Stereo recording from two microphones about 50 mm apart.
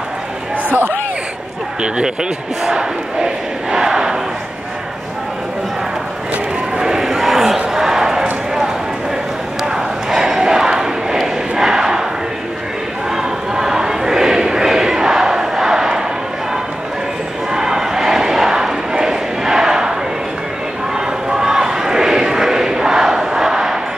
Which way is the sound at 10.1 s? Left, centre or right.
Centre.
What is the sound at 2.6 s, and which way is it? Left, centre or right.
Speech, centre.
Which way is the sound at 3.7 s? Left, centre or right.
Centre.